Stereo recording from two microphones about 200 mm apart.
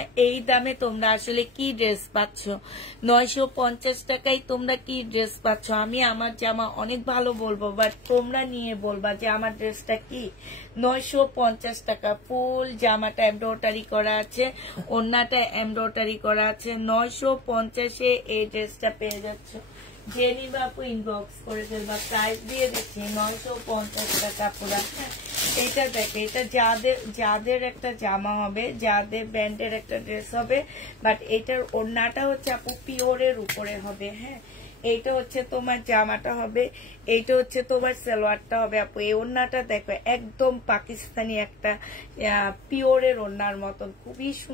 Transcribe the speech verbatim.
এই দামে তোমরা আসলে কি ড্রেস পাচ্ছ, নয়শো পঞ্চাশ টাকায় তোমরা কি ড্রেস পাচ্ছ। আমি আমার জামা অনেক ভালো বলবো, বাট তোমরা নিয়ে বলবা যে আমার ড্রেসটা কি। নয়শো পঞ্চাশ টাকা ফুল জামাটা এমব্রয়ডারি করা আছে, ওড়নাটা এমব্রয়ডারি করা আছে। নয়শো পঞ্চাশে এই ড্রেসটা পেয়ে যাচ্ছ। যে নিবা আপু ইনবক্স করে ফেলবা, প্রাইস দিয়ে দিচ্ছি নয়শো পঞ্চাশ টাকা পুরা। এটা দেখে, এটা যাদের যাদের একটা জামা হবে, যাদের ব্র্যান্ডের একটা ড্রেস হবে, বাট এটার ওড়নাটা হচ্ছে আপু পিওরের উপরে হবে। হ্যাঁ, এইটা হচ্ছে তোমার জামাটা হবে, এইটা হচ্ছে তোমার সালোয়ারটা হবে আপু। এই ওড়নাটা দেখো একদম পাকিস্তানি একটা পিওরের ওড়নার মতন, খুবই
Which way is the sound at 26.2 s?
40° left (ahead or behind).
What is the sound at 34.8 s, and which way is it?
Speech, 40° left (ahead or behind).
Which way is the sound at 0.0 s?
35° left (ahead or behind).